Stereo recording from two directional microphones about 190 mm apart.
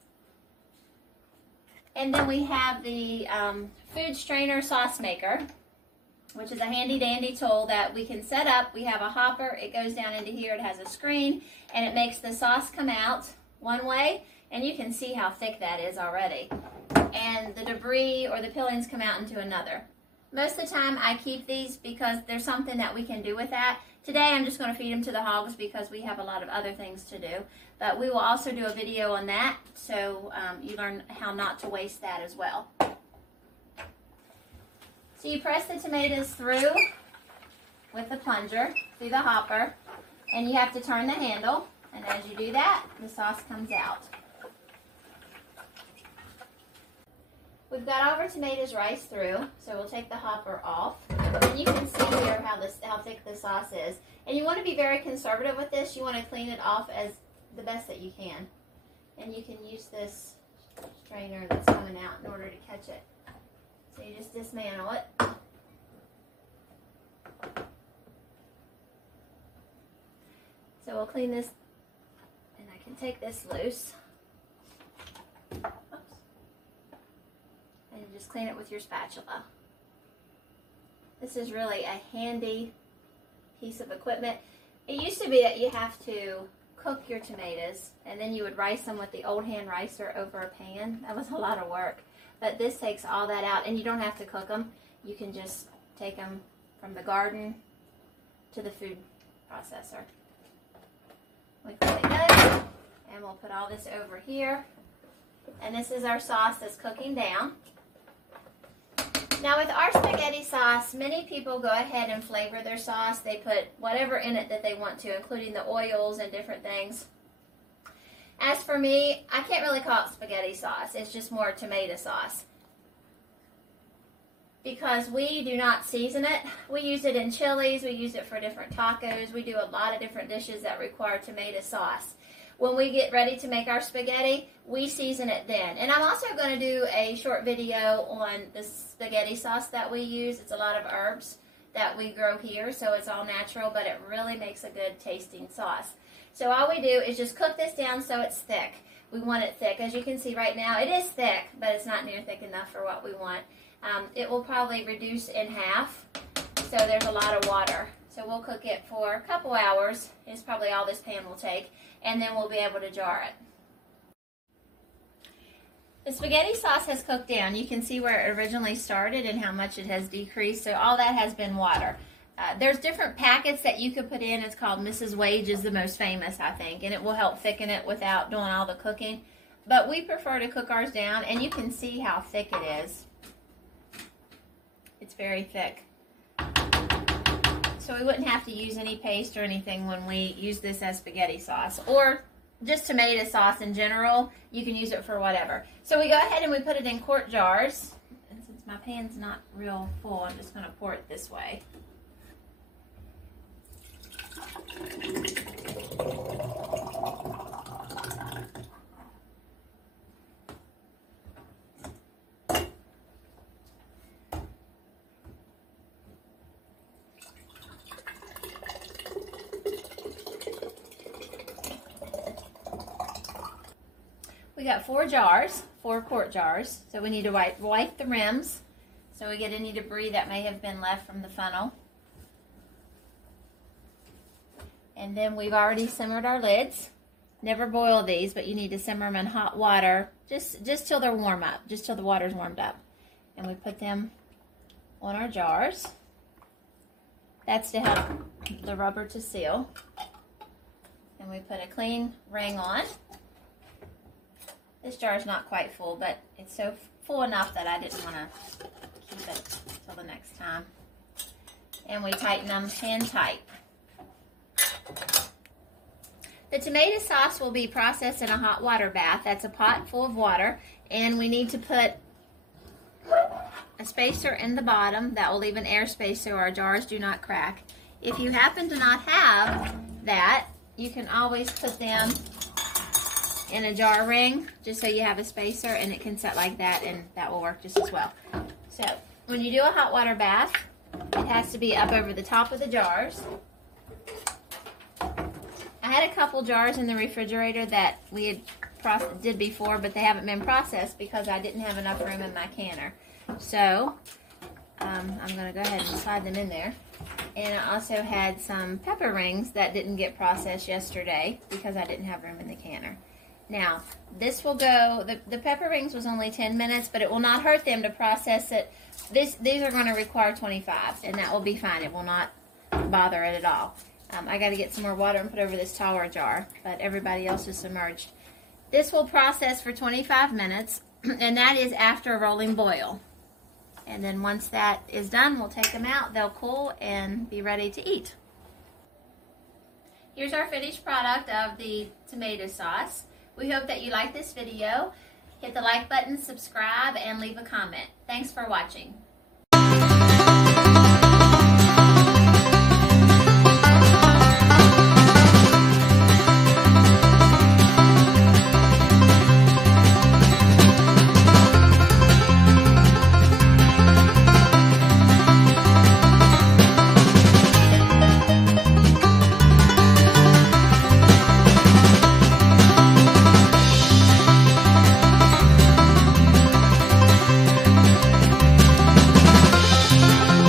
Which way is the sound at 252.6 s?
35° left (ahead or behind).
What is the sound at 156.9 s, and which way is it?
Speech, centre (ahead or behind).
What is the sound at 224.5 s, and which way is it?
A woman's voice, 35° left (ahead or behind).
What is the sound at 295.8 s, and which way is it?
Speech, 45° left (ahead or behind).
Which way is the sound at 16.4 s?
Centre (ahead or behind).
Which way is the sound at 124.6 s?
15° right (ahead or behind).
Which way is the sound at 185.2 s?
55° left (ahead or behind).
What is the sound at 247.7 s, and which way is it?
A woman's voice, 40° left (ahead or behind).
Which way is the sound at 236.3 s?
30° left (ahead or behind).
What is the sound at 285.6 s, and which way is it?
Speech, 60° left (ahead or behind).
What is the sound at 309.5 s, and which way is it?
A woman's voice, 55° left (ahead or behind).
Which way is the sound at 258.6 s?
15° left (ahead or behind).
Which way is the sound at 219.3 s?
15° left (ahead or behind).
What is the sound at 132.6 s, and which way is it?
A woman's voice, 15° right (ahead or behind).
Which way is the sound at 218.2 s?
15° left (ahead or behind).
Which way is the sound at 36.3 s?
15° left (ahead or behind).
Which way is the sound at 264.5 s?
15° left (ahead or behind).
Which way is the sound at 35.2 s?
15° left (ahead or behind).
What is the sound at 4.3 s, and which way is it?
A woman's voice, 30° left (ahead or behind).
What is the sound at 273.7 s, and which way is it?
A woman's voice, 55° left (ahead or behind).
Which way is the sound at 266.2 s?
50° left (ahead or behind).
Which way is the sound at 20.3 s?
15° left (ahead or behind).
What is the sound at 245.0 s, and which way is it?
A woman's voice, 35° left (ahead or behind).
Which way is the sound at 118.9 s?
15° right (ahead or behind).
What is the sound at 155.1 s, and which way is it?
A woman's voice, 15° right (ahead or behind).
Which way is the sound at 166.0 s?
30° left (ahead or behind).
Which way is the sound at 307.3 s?
50° left (ahead or behind).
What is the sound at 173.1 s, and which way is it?
A woman's voice, 45° left (ahead or behind).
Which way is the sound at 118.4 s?
15° right (ahead or behind).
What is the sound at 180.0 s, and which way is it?
A woman's voice, 40° left (ahead or behind).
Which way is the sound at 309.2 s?
50° left (ahead or behind).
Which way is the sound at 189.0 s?
50° left (ahead or behind).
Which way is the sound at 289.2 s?
45° left (ahead or behind).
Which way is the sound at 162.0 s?
15° right (ahead or behind).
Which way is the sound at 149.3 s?
15° right (ahead or behind).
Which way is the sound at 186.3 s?
5° left (ahead or behind).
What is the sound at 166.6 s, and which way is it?
A woman's voice, 30° left (ahead or behind).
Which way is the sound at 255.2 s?
40° left (ahead or behind).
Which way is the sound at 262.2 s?
35° left (ahead or behind).